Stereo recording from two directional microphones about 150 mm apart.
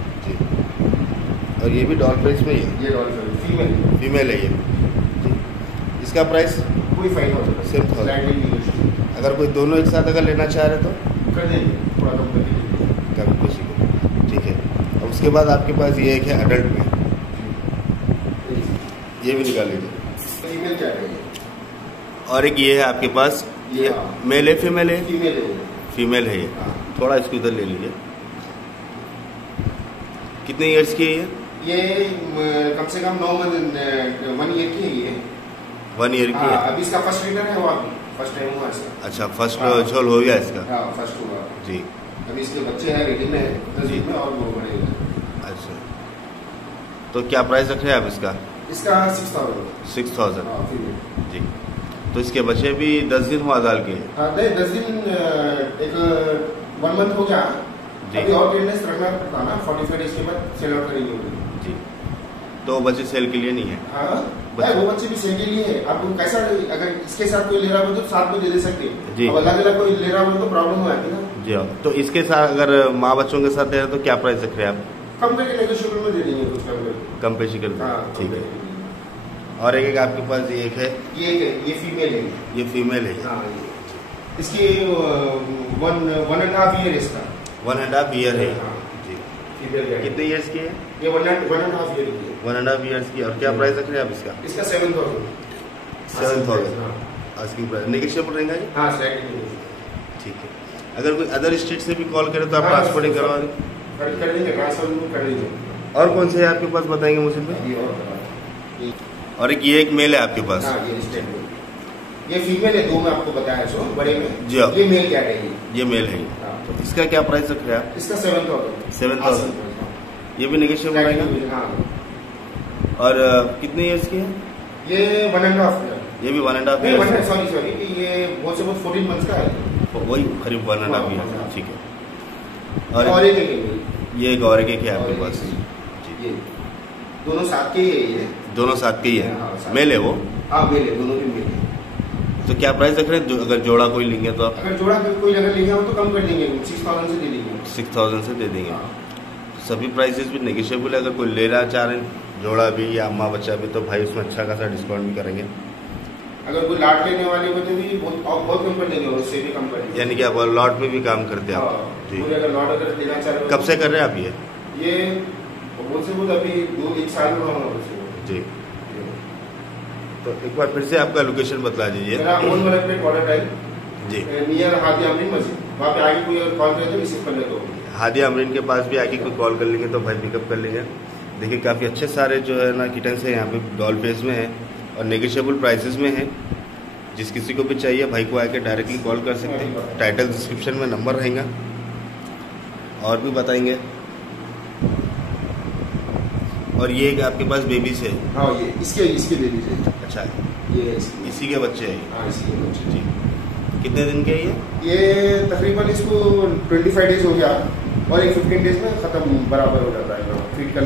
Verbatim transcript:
जी। और ये भी डॉल्फिन में ही है, ये डॉल्फिन फीमेल फीमेल है ये जी। इसका प्राइस कोई फाइन हो सकता है, सिर्फ थाउजेंड। अगर कोई दोनों एक साथ अगर लेना चाह रहे तो कर देंगे, थोड़ा कम कर देंगे, कम खुशी को, ठीक है। और उसके बाद आपके पास ये एक है अडल्ट में, ये भी निकाल लीजिए, फीमेल क्या है। और एक ये है आपके पास, ये मेल है फीमेल है? फीमेल है, फीमेल है ये। थोड़ा इसको इधर ले लीजिए। कितने ईयर्स की है ये? ये कम से कम नौ वन ईयर की है ये। वन ईयर की है। अभी इसका फर्स्ट लीटर है, वो अभी फर्स्ट टाइम हुआ इसका। अच्छा, फर्स्ट झोल हो गया इसका? हाँ, फर्स्ट हुआ जी। अभी इसके बच्चे हैं रेडी में, दस दिन में और वो बड़े। अच्छा, तो क्या प्राइस रख रहे हैं आप इसका? इसका सिक्स थाउजेंड सिक्स थाउजेंड जी। तो इसके बच्चे भी दस दिन हुआ डाल के? हाँ, दस दिन, एक वन मंथ हो गया जी। अभी और टेंडेंस रखना पड़ता ना, फोर्टी फाइव डेज के बाद सेल आउट करेंगे जी। तो बच्चे सेल के लिए नहीं है? हाँ, बच्चे वो बच्चे भी सेल के लिए है। आपको कैसा, अगर इसके साथ कोई ले रहा हो तो साथ में दे दे सकते हैं जी। अलग अलग कोई ले रहा हो तो प्रॉब्लम हो जाती है ना जी। हाँ, तो इसके साथ अगर माँ बच्चों के साथ दे रहे तो क्या प्राइस रख रहे हैं आप? कम करके नेगोशिएबल में दे देंगे, कुछ कम करके, कम पेशी कर देंगे, ठीक है। और एक एक आपके पास ये एक है, ये एक है, ये फीमेल है, ये फीमेल है। हाँ, इसकी one one and half year इसका, वन एंड हाफ ईयर है जी। फीमेल कितने ईयर्स की है? ये one and one and half year की, वन एंड हाफ ईयर्स की। और क्या प्राइस रख रहे हैं आप इसका? इसका seven thousand seven thousand asking price. Negotiable रहेगा जी? हाँ, ठीक है। अगर कोई अदर स्टेट से भी कॉल करे तो आप ट्रांसपोर्टिंग करवा कर देंगे, ट्रांसफर कर देंगे। और कौन से है आपके पास बताएंगे मुझे? और एक ये एक मेल है आपके पास? हाँ, ये स्टेट में, ये फीमेल है, दो में आपको बताया सो बड़े में जी। ये मेल क्या है? ये मेल है। हाँ। तो इसका क्या प्राइस रख रहे हैं आप? इसका सेवन थाउजेंड सेवन थाउजेंड ये भी नेगोशिएबल रहेगा? हाँ। और कितने ईयर्स की है? ये वन एंड हाफ ईयर। ये भी one and half year? Sorry sorry ये बहुत से बहुत फोर्टीन मंथ्स का है, वही करीब वन एंड हाफ ईयर, ठीक है। और, और एक ये एक और एक है आपके पास जी? दोनों साथ के ही है ये? दोनों साथ के ही है। हाँ, मेल है वो? हाँ, मेल है, दोनों भी मेल है। तो क्या प्राइस रख रहे हैं जो, अगर जोड़ा कोई लेंगे तो आप? अगर जोड़ा कोई अगर लेंगे हो तो कम कर देंगे, सिक्स थाउजेंड से दे देंगे। सिक्स थाउजेंड से दे देंगे। हाँ। तो सभी प्राइसेस भी नेगोशिएबल है। अगर कोई लेना चाह रहे हैं जोड़ा भी या अम्मा बच्चा भी, तो भाई उसमें अच्छा खासा डिस्काउंट भी करेंगे। अगर कोई लॉट लेने वाले बच्चे भी बहुत बहुत कम कर देंगे, उससे भी कम कर देंगे। यानी कि आप लॉट में भी काम करते हैं आप जी? अगर लॉट अगर लेना चाह रहे। कब से कर रहे हैं आप ये? ये बहुत से बहुत अभी दो एक साल में जी। तो एक बार फिर से आपका लोकेशन बता दीजिए। मेरा ओन वाला प्लेट वाटर टाइम जी, नियर हादी अमरीन मस्जिद, वहाँ पे आगे कोई कॉल करे तो रिसीव कर ले तो हादी अमरीन के पास भी आगे कोई कॉल कर लेंगे तो भाई पिकअप कर लेंगे। देखिए काफ़ी अच्छे सारे जो है ना किटन्स है यहाँ पे डॉल्फिन्स में है और नेगोशिएबल प्राइसेस में है। जिस किसी को भी चाहिए भाई को आके डायरेक्टली कॉल कर सकते हैं। टाइटल डिस्क्रिप्शन में नंबर रहेगा। और भी बताएंगे। और ये आपके पास बेबीज है? हाँ, ये इसके इसके बेबीज है। अच्छा, ये इसी के बच्चे हैं? हाँ, इसी के बच्चे जी। कितने दिन के ये? ये तकरीबन इसको ट्वेंटी फाइव डेज हो गया और एक फिफ्टीन डेज में ख़त्म बराबर हो जाता है फीड।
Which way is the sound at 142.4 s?
5° left (ahead or behind).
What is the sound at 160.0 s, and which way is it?
A man's voice, centre (ahead or behind).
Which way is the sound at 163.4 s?
Centre (ahead or behind).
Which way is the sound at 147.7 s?
10° left (ahead or behind).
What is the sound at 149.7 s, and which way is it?
A man's voice, 5° left (ahead or behind).